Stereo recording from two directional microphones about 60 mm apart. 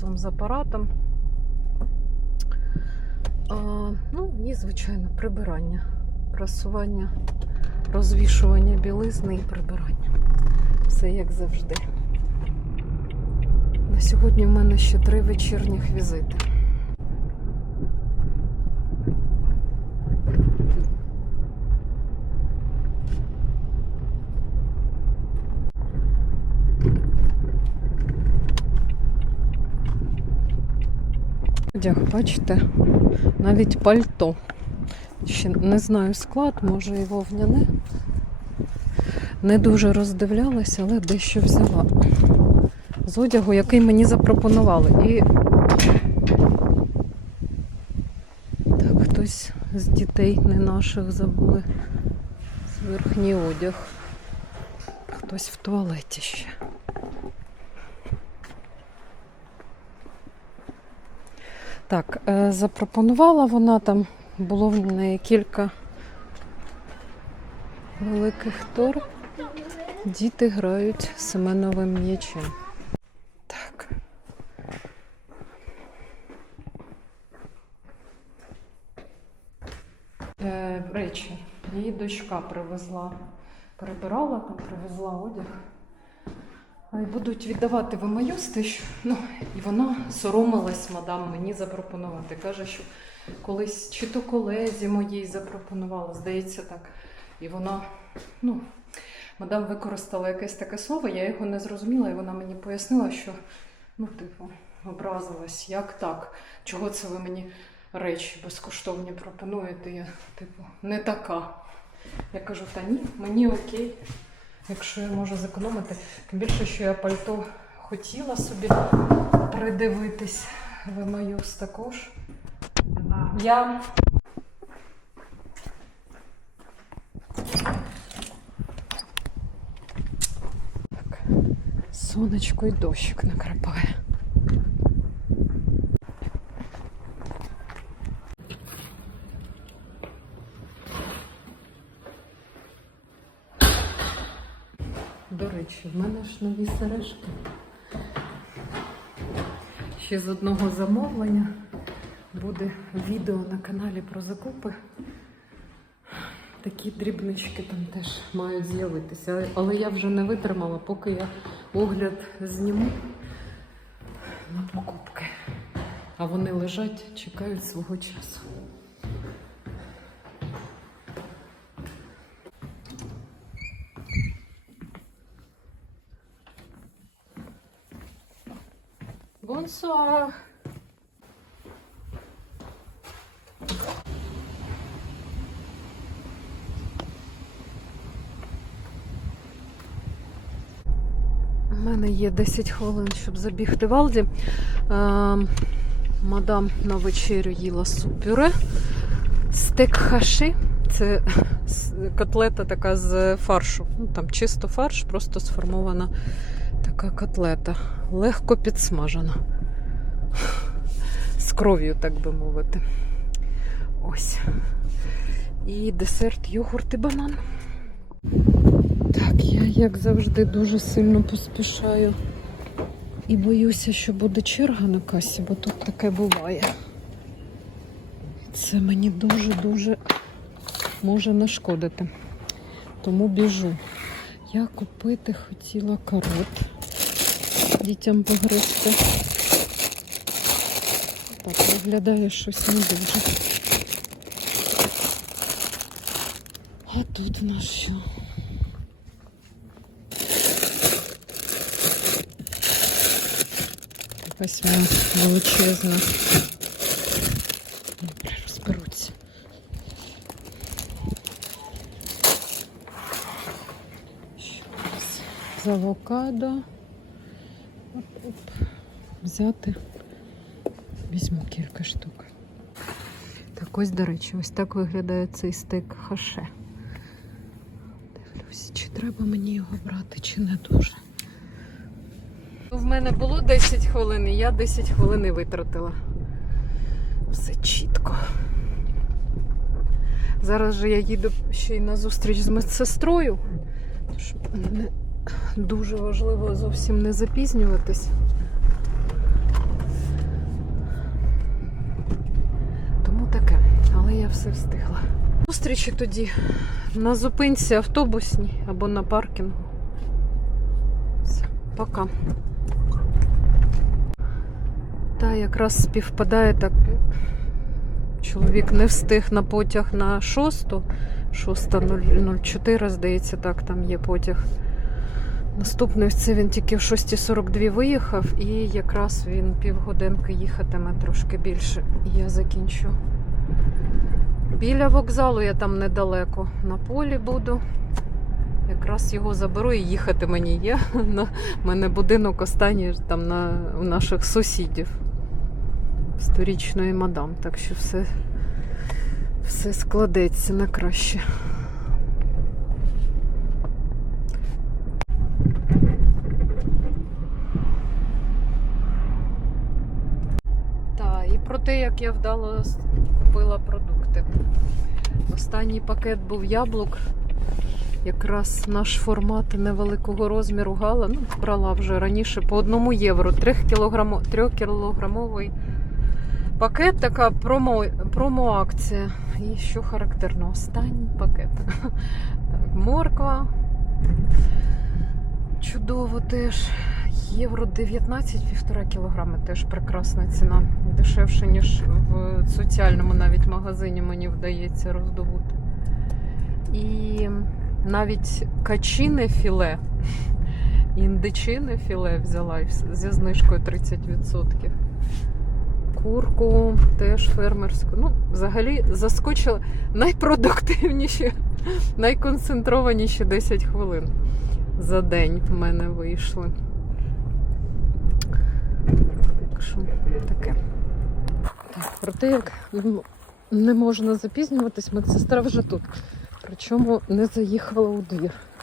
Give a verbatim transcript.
там з апаратом. А, ну, і, звичайно, прибирання, прасування, розвішування білизни і прибирання. Все як завжди. На сьогодні в мене ще три вечірніх візити. Одяг, бачите, навіть пальто. Ще не знаю склад, може і вовняне. Не дуже роздивлялася, але дещо взяла. З одягу, який мені запропонували. І так, хтось з дітей не наших забули верхній одяг. Хтось в туалеті ще. Так, запропонувала вона, там було в неї кілька великих тор. Діти грають семеновим м'ячем. Так. Е, речі. Її дочка привезла. Перебирала, там привезла одяг. І будуть віддавати в Еммаюс, ну, і вона соромилась, мадам, мені запропонувати. Каже, що колись чи то колезі моїй запропонувала, здається так. І вона, ну, мадам використала якесь таке слово, я його не зрозуміла, і вона мені пояснила, що, ну, типу, образилась, як так? Чого це ви мені речі безкоштовні пропонуєте? Я, типу, не така. Я кажу, та ні, мені окей. Якщо я можу зекономити, тим більше, що я пальто хотіла собі придивитись в Еммаюс також. Я так, сонечко і дощик накрапає. До речі, в мене ж нові сережки. Ще з одного замовлення буде відео на каналі про закупи. Такі дрібнички там теж мають з'явитися. Але я вже не витримала, поки я огляд зніму на покупки. А вони лежать, чекають свого часу. Бонсуар! У мене є десять хвилин, щоб забігти в Алді. Мадам на вечерю їла суп-пюре. Стек хаши. Це котлета така з фаршу. Ну, там чисто фарш, просто сформована така котлета. Легко підсмажена. З кров'ю, так би мовити. Ось. І десерт, йогурт і банан. Так, я, як завжди, дуже сильно поспішаю. І боюся, що буде черга на касі, бо тут таке буває. Це мені дуже-дуже може нашкодити. Тому біжу. Я купити хотіла карот дітям погризти. Так, виглядає щось не дуже. А тут в нас що? Якась величезна. Добре, розберуться. Що у нас? З авокадо. Оп-оп. Взяти. Візьму кілька штук. Так, ось, до речі, ось так виглядає цей стейк хаше. Дивлюсь, чи треба мені його брати, чи не дуже. В мене було десять хвилин, і я десять хвилин витратила. Все чітко. Зараз же я їду ще й на зустріч з медсестрою. Тож мені дуже важливо зовсім не запізнюватись. Тому таке. Але я все встигла. Зустрічі тоді на зупинці автобусній або на паркінгу. Все, пока. Та якраз співпадає так. Чоловік не встиг на потяг на шосту. шоста нуль чотири, здається, так, там є потяг. Наступний це він тільки в шоста сорок два виїхав, і якраз він півгодинки їхатиме трошки більше. І я закінчу. Біля вокзалу, я там недалеко на полі буду. Якраз його заберу і їхати мені є. У мене будинок останній там на, у наших сусідів. Сторічної мадам. Так що все, все складеться на краще. Так, і про те, як я вдало купила продукти. Останній пакет був яблук. Якраз наш формат невеликого розміру Гала, ну, брала вже раніше по одному євро. трьохкілограмовий пакет, така промо, промо-акція. І що характерно, останній пакет. Так, морква. Чудово теж. Євро дев'ятнадцять, півтора кілограми, теж прекрасна ціна. Дешевше, ніж в соціальному навіть магазині мені вдається роздобути. І навіть качине філе, індичине філе взяла зі знижкою тридцять відсотків. Курку теж фермерську. Ну, взагалі заскочила найпродуктивніші, найконцентрованіші десять хвилин за день в мене вийшли. Так що таке. Так, про те, як не можна запізнюватись, медсестра вже тут. Причому не заїхала у двір.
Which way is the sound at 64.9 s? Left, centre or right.
Centre.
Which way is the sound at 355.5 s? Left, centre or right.
Centre.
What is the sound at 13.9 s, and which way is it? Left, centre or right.
Speech, left.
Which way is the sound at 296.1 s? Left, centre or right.
Left.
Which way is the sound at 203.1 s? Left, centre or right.
Centre.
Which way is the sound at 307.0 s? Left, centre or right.
Left.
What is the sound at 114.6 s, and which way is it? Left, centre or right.
Speech, centre.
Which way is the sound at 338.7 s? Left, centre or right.
Centre.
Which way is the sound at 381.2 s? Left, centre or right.
Right.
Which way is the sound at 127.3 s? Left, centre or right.
Centre.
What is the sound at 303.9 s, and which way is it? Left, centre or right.
Music, left.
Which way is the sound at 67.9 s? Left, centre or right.
Centre.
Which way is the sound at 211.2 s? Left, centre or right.
Left.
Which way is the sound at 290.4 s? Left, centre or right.
Left.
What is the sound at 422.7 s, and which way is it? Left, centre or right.
Speech, left.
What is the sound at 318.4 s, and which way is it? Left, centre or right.
Speech, centre.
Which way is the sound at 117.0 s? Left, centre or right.
Centre.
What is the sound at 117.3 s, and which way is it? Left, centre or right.
A woman's voice, right.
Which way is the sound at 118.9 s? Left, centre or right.
Right.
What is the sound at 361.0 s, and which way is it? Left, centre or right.
Speech, centre.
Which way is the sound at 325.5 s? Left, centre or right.
Left.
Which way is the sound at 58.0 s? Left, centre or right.
Centre.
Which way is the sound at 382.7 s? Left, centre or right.
Right.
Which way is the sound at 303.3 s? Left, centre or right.
Left.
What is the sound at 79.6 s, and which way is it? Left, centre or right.
Slam, centre.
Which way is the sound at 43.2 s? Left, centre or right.
Right.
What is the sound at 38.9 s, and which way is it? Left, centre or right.
A woman's voice, centre.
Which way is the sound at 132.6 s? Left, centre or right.
Centre.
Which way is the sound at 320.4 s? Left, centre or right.
Centre.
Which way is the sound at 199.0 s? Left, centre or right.
Left.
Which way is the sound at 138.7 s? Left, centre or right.
Left.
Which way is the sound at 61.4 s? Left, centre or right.
Centre.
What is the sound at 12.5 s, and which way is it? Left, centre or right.
Vehicle, centre.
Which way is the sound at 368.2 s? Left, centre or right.
Centre.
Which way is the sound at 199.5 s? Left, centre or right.
Left.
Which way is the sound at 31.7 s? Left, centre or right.
Centre.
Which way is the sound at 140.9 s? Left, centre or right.
Left.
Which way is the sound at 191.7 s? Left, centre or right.
Left.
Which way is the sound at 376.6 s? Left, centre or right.
Centre.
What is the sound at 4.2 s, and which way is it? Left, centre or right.
A woman's voice, right.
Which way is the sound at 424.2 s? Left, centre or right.
Left.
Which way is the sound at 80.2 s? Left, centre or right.
Centre.